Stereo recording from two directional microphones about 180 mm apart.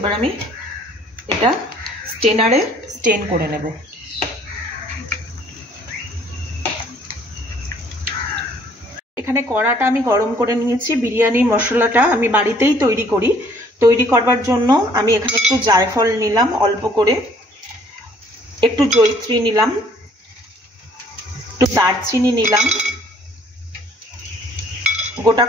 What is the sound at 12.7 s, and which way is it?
A woman's voice, 15° right (ahead or behind).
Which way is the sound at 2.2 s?
35° right (ahead or behind).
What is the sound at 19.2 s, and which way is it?
A woman's voice, 25° right (ahead or behind).